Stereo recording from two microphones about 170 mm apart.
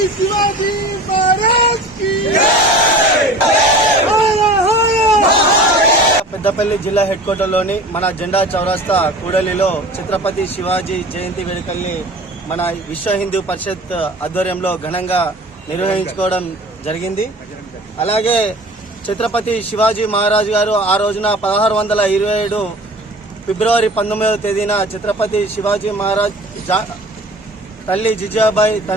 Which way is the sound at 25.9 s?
10° left (ahead or behind).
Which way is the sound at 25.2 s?
35° left (ahead or behind).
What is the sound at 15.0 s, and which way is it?
Speech, 35° left (ahead or behind).